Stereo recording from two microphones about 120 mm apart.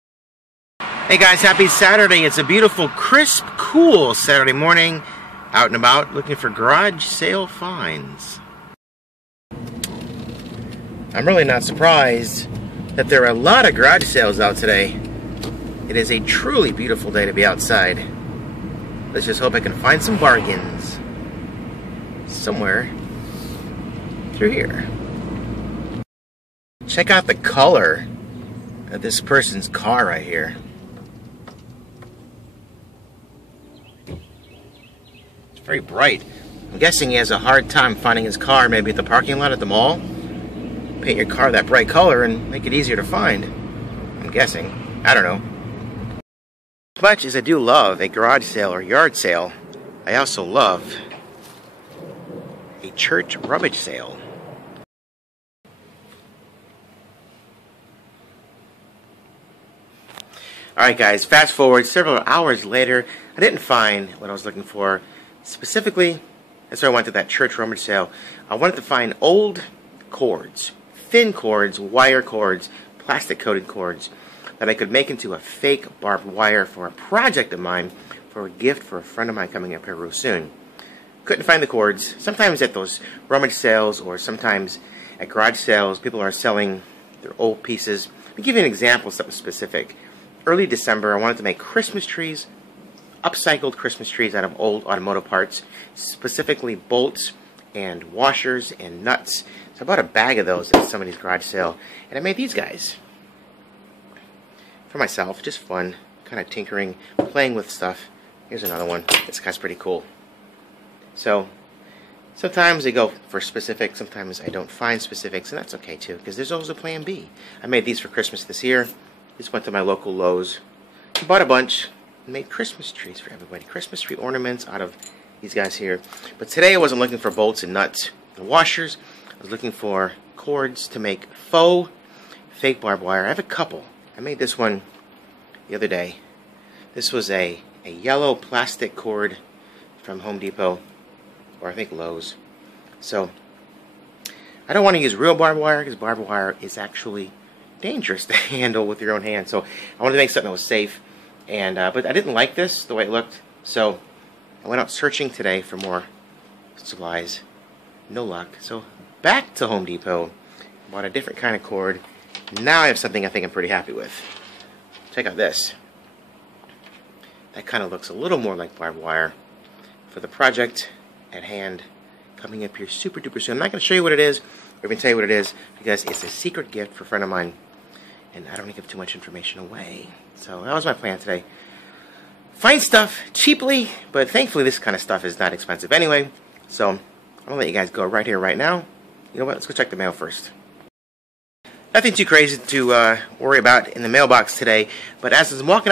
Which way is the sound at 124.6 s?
Centre (ahead or behind).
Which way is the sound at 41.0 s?
10° left (ahead or behind).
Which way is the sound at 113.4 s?
5° left (ahead or behind).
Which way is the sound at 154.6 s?
Centre (ahead or behind).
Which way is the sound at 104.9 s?
Centre (ahead or behind).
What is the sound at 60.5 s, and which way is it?
Speech, 15° left (ahead or behind).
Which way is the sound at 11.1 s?
10° left (ahead or behind).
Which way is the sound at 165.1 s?
10° right (ahead or behind).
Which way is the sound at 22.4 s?
15° left (ahead or behind).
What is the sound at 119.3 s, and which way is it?
Speech, 20° right (ahead or behind).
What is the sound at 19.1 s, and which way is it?
Speech, 20° left (ahead or behind).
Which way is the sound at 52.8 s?
10° left (ahead or behind).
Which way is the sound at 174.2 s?
15° left (ahead or behind).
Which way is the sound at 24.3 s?
15° left (ahead or behind).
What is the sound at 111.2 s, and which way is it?
Speech, 10° right (ahead or behind).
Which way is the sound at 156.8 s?
5° left (ahead or behind).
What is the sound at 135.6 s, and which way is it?
Speech, centre (ahead or behind).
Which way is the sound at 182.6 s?
15° left (ahead or behind).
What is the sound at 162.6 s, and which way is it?
A man's voice, 10° left (ahead or behind).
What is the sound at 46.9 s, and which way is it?
Speech, 15° left (ahead or behind).